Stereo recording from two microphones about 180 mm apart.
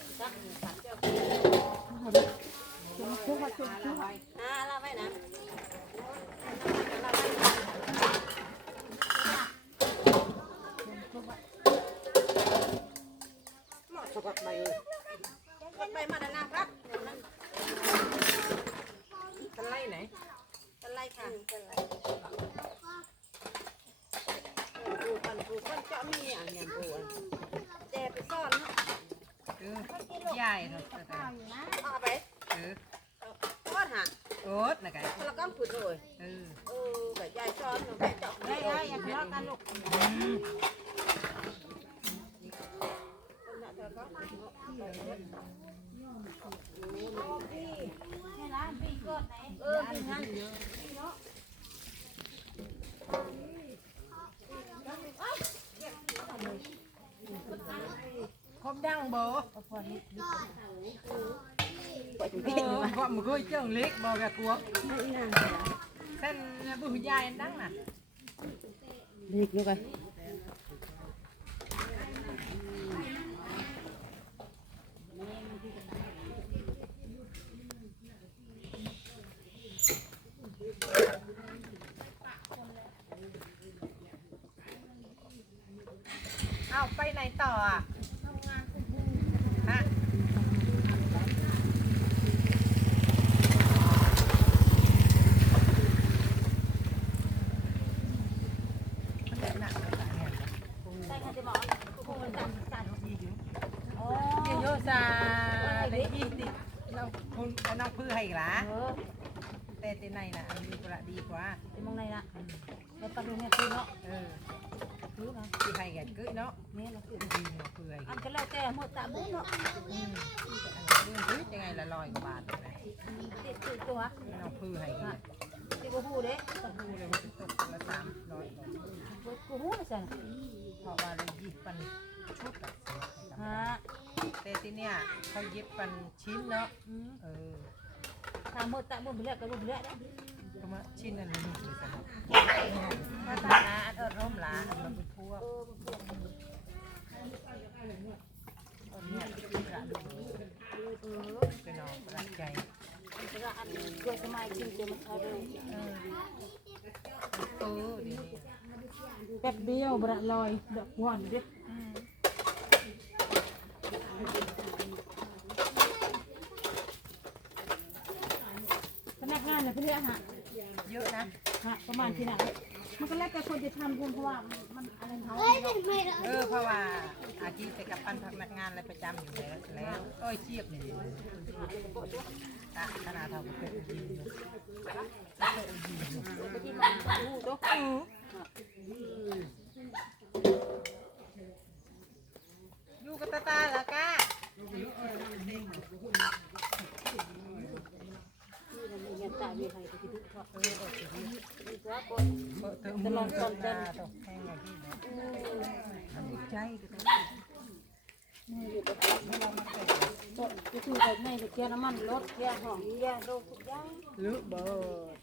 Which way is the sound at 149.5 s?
20° right (ahead or behind).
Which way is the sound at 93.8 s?
20° right (ahead or behind).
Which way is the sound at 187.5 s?
10° left (ahead or behind).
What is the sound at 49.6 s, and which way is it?
Speech, 10° right (ahead or behind).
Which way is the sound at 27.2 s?
Centre (ahead or behind).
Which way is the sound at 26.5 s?
10° right (ahead or behind).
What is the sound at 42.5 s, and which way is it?
Music, 10° right (ahead or behind).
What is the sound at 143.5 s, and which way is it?
Dog, centre (ahead or behind).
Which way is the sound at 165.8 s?
25° left (ahead or behind).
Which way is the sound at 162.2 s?
25° left (ahead or behind).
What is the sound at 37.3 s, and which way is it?
Speech, 5° right (ahead or behind).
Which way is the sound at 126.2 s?
5° left (ahead or behind).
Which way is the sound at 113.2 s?
5° left (ahead or behind).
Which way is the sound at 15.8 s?
Centre (ahead or behind).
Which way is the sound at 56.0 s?
Centre (ahead or behind).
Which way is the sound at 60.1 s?
20° right (ahead or behind).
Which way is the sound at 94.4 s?
20° left (ahead or behind).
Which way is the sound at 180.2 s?
5° right (ahead or behind).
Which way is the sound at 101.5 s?
5° left (ahead or behind).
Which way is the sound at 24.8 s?
Centre (ahead or behind).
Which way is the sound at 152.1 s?
5° left (ahead or behind).